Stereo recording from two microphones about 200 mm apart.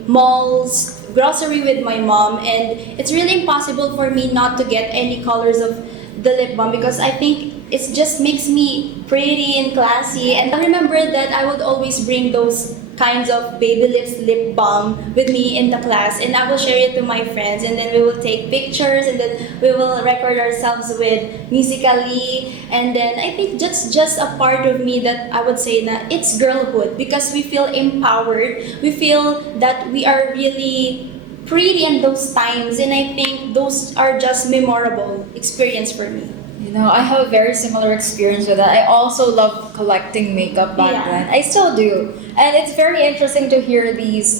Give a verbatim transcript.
malls, grocery with my mom, and it's really impossible for me not to get any colors of the lip balm because I think it just makes me pretty and classy. And I remember that I would always bring those kinds of Baby Lips lip balm with me in the class, and I will share it to my friends, and then we will take pictures, and then we will record ourselves with Musical.ly. And then I think that's just a part of me that I would say that it's girlhood, because we feel empowered, we feel that we are really pretty in those times, and I think those are just memorable experience for me. You know, I have a very similar experience with that. I also loved collecting makeup back yeah. then. I still do. And it's very interesting to hear these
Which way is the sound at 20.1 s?
30° right (ahead or behind).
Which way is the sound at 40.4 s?
35° right (ahead or behind).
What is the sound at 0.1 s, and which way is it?
A woman's voice, 25° right (ahead or behind).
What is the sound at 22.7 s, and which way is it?
A woman's voice, 30° right (ahead or behind).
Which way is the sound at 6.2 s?
25° right (ahead or behind).